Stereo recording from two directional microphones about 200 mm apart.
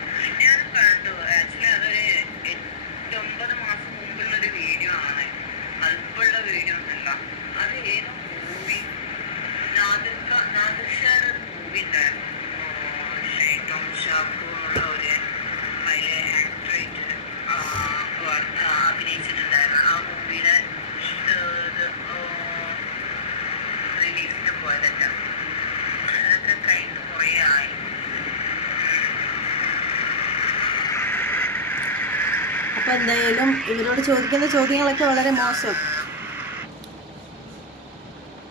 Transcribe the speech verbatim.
അപ്പോൾ എന്തായാലും ഇവരോട് ചോദിക്കുന്ന ചോദ്യങ്ങളൊക്കെ വളരെ മോശം.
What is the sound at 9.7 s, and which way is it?
Vehicle, 25° left (ahead or behind).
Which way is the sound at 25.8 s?
30° left (ahead or behind).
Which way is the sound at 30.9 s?
10° left (ahead or behind).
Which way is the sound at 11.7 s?
30° left (ahead or behind).